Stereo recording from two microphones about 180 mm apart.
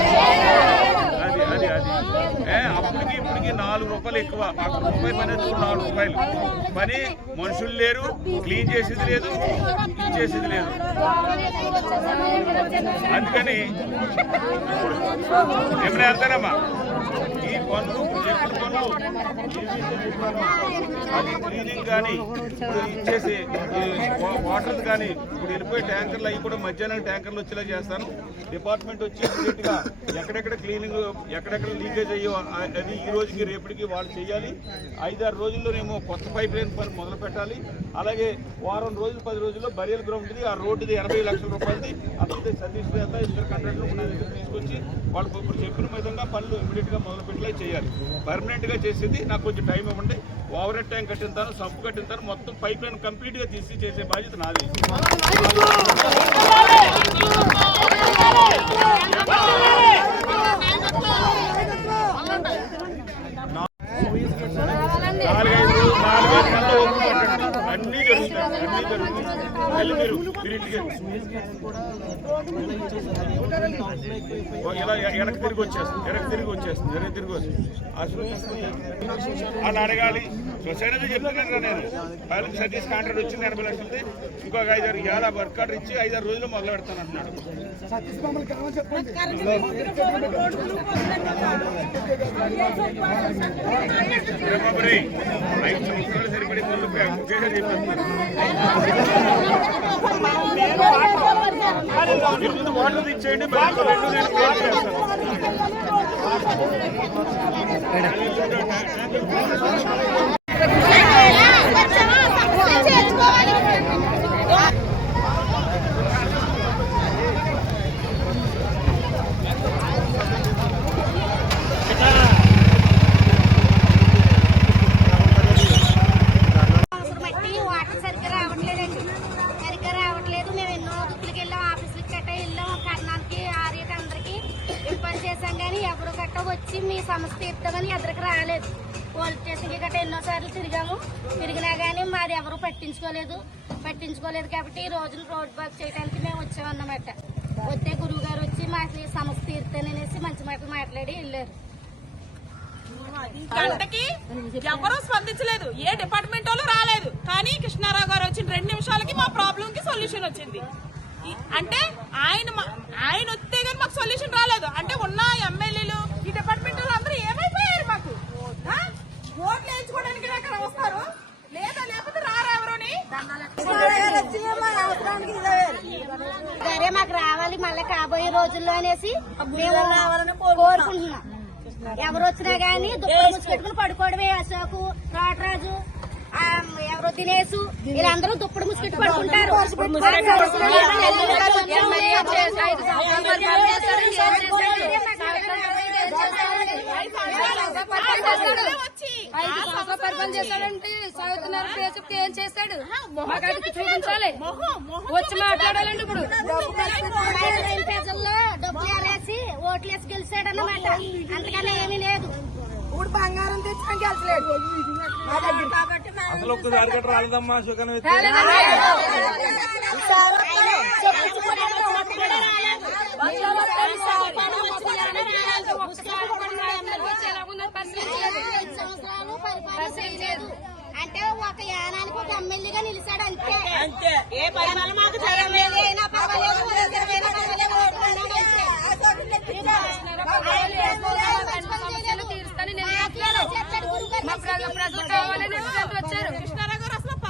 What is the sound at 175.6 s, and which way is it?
Chatter, 20° right (ahead or behind).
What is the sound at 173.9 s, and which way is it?
Chatter, 15° left (ahead or behind).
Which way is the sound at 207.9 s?
25° left (ahead or behind).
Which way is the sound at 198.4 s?
20° left (ahead or behind).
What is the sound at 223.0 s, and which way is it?
Chatter, 65° left (ahead or behind).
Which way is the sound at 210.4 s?
10° left (ahead or behind).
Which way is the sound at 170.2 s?
5° right (ahead or behind).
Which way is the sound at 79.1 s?
55° left (ahead or behind).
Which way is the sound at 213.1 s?
15° right (ahead or behind).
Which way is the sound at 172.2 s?
5° right (ahead or behind).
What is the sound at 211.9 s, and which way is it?
A woman's voice, 10° left (ahead or behind).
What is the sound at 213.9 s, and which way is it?
Speech, centre (ahead or behind).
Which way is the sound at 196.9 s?
5° left (ahead or behind).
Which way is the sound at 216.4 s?
45° left (ahead or behind).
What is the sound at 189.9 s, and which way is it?
Speech, 10° left (ahead or behind).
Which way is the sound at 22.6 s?
Centre (ahead or behind).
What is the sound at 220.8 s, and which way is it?
Speech, 40° left (ahead or behind).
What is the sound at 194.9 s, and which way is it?
Chatter, 40° left (ahead or behind).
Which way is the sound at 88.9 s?
60° left (ahead or behind).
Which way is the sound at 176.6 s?
5° left (ahead or behind).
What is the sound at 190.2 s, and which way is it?
Speech, 10° right (ahead or behind).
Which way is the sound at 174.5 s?
Centre (ahead or behind).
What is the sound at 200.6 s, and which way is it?
A woman's voice, 20° left (ahead or behind).